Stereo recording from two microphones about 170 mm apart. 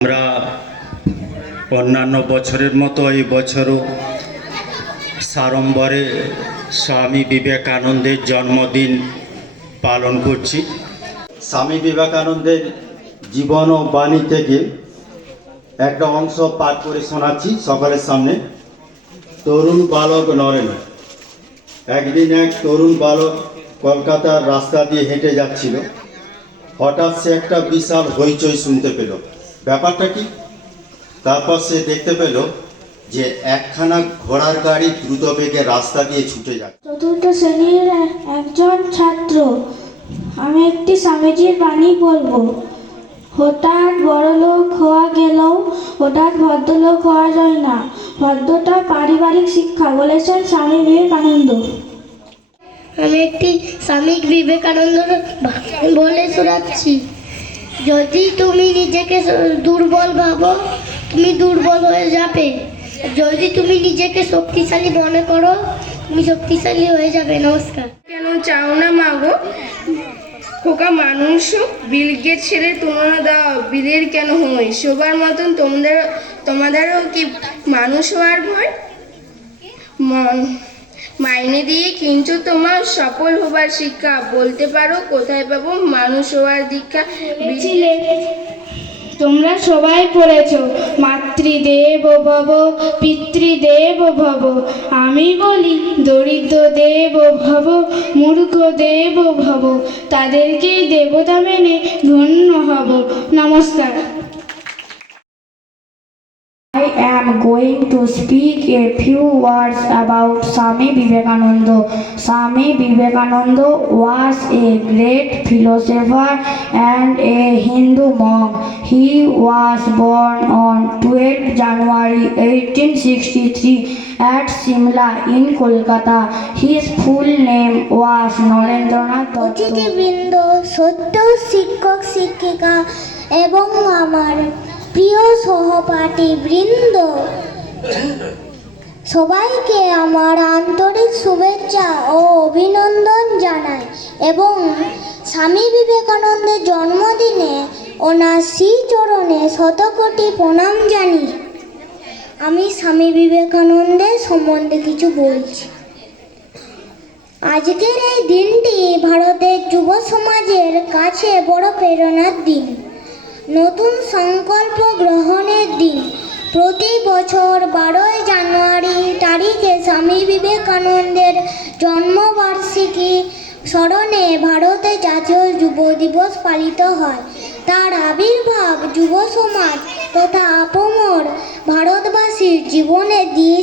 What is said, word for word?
আমরা অন্যান্য বছরের মতো এই বছরও সাড়ম্বরে স্বামী বিবেকানন্দের জন্মদিন পালন করছি। স্বামী বিবেকানন্দের জীবন ও বাণী থেকে একটা অংশ পাঠ করে শোনাচ্ছি সকলের সামনে। তরুণ বালক নরেন। একদিন এক তরুণ বালক কলকাতার রাস্তা দিয়ে হেঁটে যাচ্ছিল। হঠাৎ সে একটা বিশাল হইচই শুনতে পেল। ব্যাপারটা কি? তারপর সে দেখতে পেল যে একখানা ঘোড়ার গাড়ি দ্রুত বেগে রাস্তা দিয়ে ছুটে যায়। চতুর্থ শ্রেণীর একজন ছাত্র। আমি একটি স্বামীজির বাণী বলবো। হঠাৎ বড়লোক হওয়া গেলেও হঠাৎ ভদ্রলোক হওয়া যায় না। ভদ্রতা পারিবারিক শিক্ষা, বলেছেন স্বামী বিবেকানন্দ। আমি একটি স্বামী বিবেকানন্দ বলে শোনাচ্ছি। যদি তুমি নিজেকে দুর্বল ভাবো, তুমি দুর্বল হয়ে যাবে। যদি তুমি নিজেকে শক্তিশালী মনে করো, তুমি শক্তিশালী হয়ে যাবে। নমস্কার। কেন চাও না মাগো খোকা মানুষ? বিল গেট ছেড়ে তোমরা দাও, বিলের কেন হয়? সবার মতন তোমাদের তোমাদেরও কি মানুষ হওয়ার ভয়? মাইনে দিয়ে কিন্তু তোমার সফল হবার শিক্ষা। বলতে পারো কোথায় পাবো মানুষ হওয়ার দীক্ষা? তোমরা সবাই পড়েছ মাতৃদেব ভব পিতৃদেব ভব। আমি বলি দরিদ্র দেব ভব মূর্খ দেব ভব। তাদেরকেই দেবতা মেনে ধন্য হব। নমস্কার। I am going to speak a few words about Swami Vivekananda. Swami Vivekananda was a great philosopher and a Hindu monk. He was born on twelfth January eighteen sixty-three at Simla in Kolkata. His full name was Narendranath Datta. অতিথিবৃন্দ, সত্য শিক্ষক শিক্ষিকা এবং আমার প্রিয় সহপাঠী বৃন্দ, সবাইকে আমার আন্তরিক শুভেচ্ছা ও অভিনন্দন জানাই এবং স্বামী বিবেকানন্দের জন্মদিনে ওনার শ্রীচরণে শতকোটি প্রণাম জানি। আমি স্বামী বিবেকানন্দের সম্বন্ধে কিছু বলছি। আজকের এই দিনটি ভারতের যুব সমাজের কাছে বড় প্রেরণার দিন, নতুন সংকল্প গ্রহণের দিন। প্রতি বছর বারোই জানুয়ারি তারিখে স্বামী বিবেকানন্দের জন্মবার্ষিকী স্মরণে ভারতে জাতীয় যুব দিবস পালিত হয়। তার আবির্ভাব যুব সমাজ তথা আপমর ভারতবাসীর জীবনে দিয়ে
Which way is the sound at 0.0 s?
90° right.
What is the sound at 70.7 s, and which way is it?
A woman's voice, 55° right (ahead or behind).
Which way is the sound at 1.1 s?
75° right (ahead or behind).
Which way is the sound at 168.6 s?
65° right (ahead or behind).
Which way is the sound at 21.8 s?
40° right (ahead or behind).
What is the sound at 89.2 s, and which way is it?
A woman's voice, 35° right (ahead or behind).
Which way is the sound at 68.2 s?
75° right (ahead or behind).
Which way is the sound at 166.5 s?
45° right (ahead or behind).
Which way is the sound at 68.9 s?
70° right (ahead or behind).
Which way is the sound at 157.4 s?
55° right (ahead or behind).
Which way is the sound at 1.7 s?
90° right.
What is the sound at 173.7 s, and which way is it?
Speech, 65° right (ahead or behind).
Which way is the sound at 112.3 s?
30° right (ahead or behind).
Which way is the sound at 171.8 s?
60° right (ahead or behind).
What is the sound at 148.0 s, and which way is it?
A woman's voice, 55° right (ahead or behind).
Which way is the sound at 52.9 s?
40° right (ahead or behind).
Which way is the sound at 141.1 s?
55° right (ahead or behind).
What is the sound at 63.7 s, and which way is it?
Child singing, 40° right (ahead or behind).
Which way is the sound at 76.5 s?
70° right (ahead or behind).